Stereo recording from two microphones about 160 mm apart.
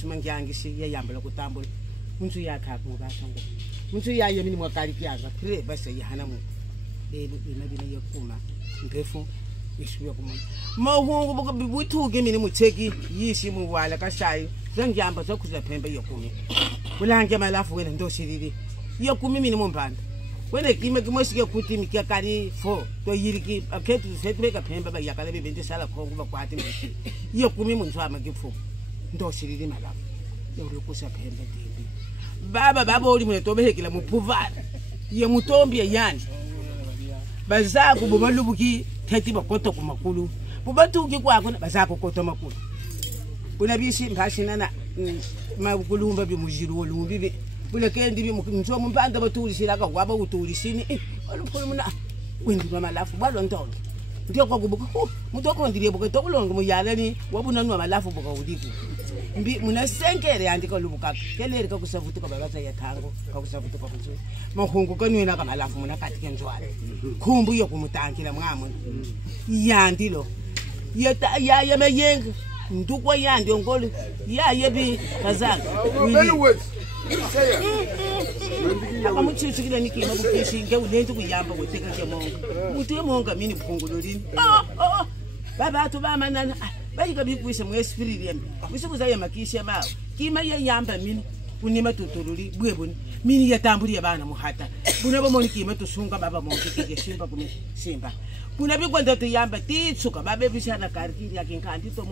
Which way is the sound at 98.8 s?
10° right (ahead or behind).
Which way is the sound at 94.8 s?
85° right.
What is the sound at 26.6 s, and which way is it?
Speech, 45° right (ahead or behind).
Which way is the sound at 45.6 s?
20° right (ahead or behind).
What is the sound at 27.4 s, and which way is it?
Speech, 15° right (ahead or behind).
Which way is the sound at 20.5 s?
15° right (ahead or behind).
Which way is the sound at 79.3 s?
50° right (ahead or behind).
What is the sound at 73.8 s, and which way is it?
A man's voice, 50° right (ahead or behind).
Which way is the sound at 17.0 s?
15° right (ahead or behind).